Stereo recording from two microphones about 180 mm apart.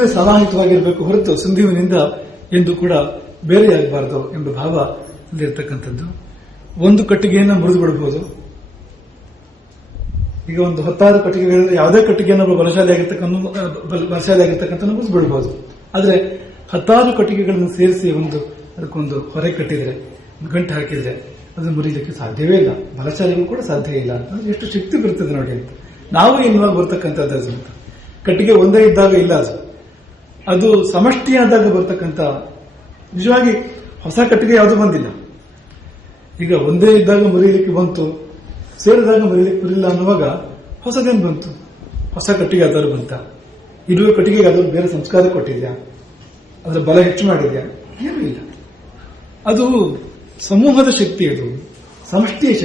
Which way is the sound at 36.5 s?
15° right (ahead or behind).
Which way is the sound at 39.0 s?
20° right (ahead or behind).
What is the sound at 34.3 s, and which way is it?
A man's voice, centre (ahead or behind).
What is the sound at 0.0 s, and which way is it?
A man's voice, 15° right (ahead or behind).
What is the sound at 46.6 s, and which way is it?
A man's voice, 15° right (ahead or behind).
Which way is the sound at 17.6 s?
15° right (ahead or behind).